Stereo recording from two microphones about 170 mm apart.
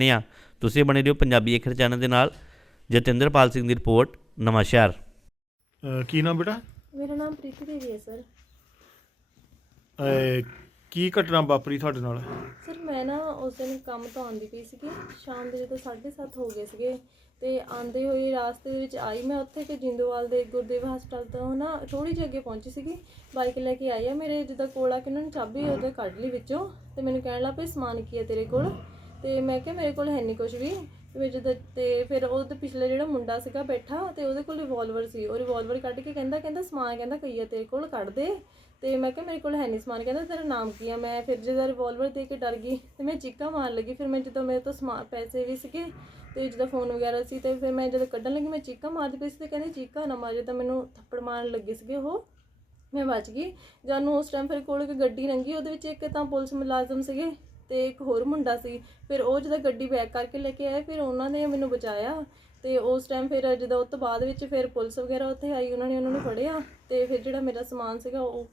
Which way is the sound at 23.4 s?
30° right (ahead or behind).